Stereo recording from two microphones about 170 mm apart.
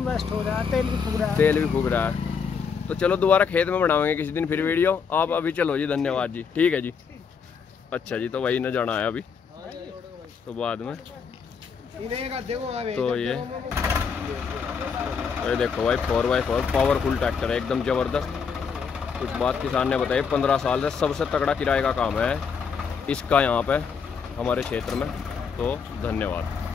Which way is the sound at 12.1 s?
35° right (ahead or behind).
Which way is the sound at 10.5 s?
5° left (ahead or behind).